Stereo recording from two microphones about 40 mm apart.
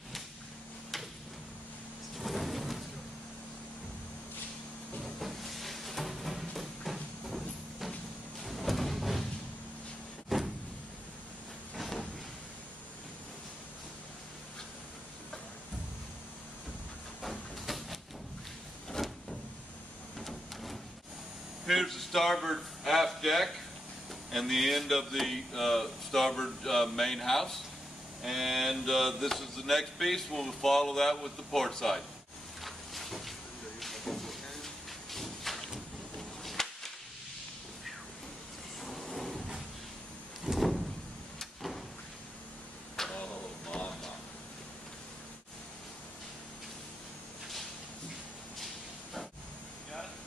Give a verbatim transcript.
Here's the starboard aft deck and the end of the uh, starboard uh, main house. And uh, this is the next piece. We'll follow that with the port side.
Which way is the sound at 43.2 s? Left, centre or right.
Left.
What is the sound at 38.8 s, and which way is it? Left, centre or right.
Thunder, centre.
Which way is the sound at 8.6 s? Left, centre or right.
Centre.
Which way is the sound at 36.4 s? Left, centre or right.
Centre.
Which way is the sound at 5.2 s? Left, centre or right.
Centre.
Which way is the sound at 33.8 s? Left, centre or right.
Centre.